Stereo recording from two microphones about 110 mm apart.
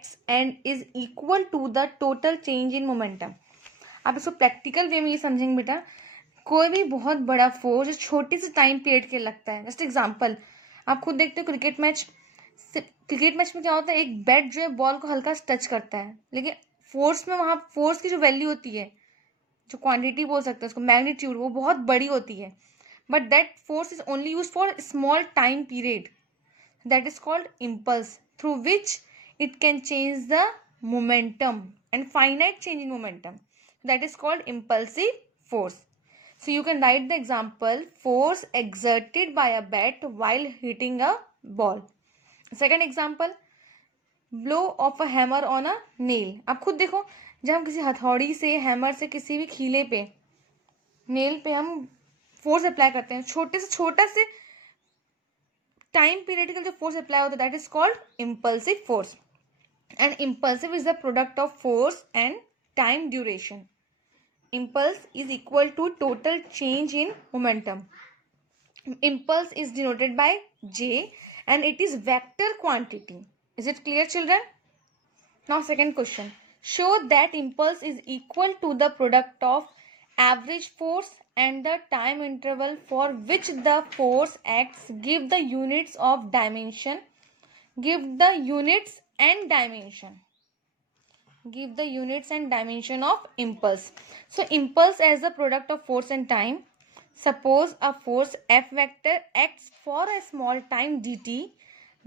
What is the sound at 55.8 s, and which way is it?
A woman's voice, 45° right (ahead or behind).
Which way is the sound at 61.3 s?
35° right (ahead or behind).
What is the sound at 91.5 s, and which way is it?
A woman's voice, 45° right (ahead or behind).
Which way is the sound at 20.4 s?
35° right (ahead or behind).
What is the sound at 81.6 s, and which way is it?
Speech, 45° right (ahead or behind).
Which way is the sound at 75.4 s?
40° right (ahead or behind).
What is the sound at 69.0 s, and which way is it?
A woman's voice, 35° right (ahead or behind).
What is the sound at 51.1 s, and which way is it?
A woman's voice, 35° right (ahead or behind).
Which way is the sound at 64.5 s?
35° right (ahead or behind).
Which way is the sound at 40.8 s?
30° right (ahead or behind).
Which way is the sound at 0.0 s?
35° right (ahead or behind).